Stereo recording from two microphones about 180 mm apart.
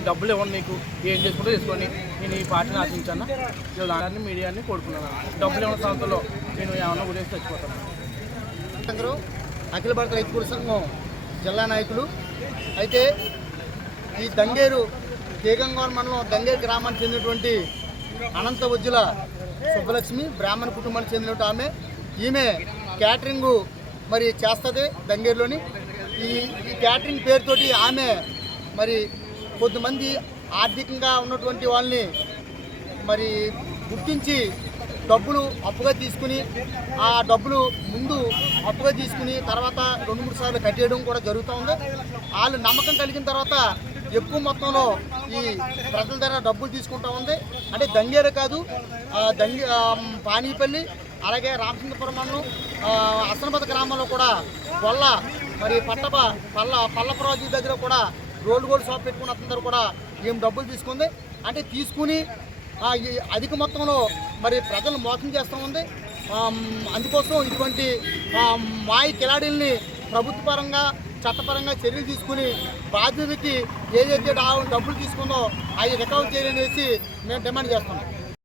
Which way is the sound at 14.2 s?
5° right (ahead or behind).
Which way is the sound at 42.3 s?
5° right (ahead or behind).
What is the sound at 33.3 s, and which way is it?
Speech, 10° right (ahead or behind).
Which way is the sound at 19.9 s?
5° right (ahead or behind).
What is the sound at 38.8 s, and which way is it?
Speech, 5° right (ahead or behind).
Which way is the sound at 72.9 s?
5° right (ahead or behind).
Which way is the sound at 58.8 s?
5° right (ahead or behind).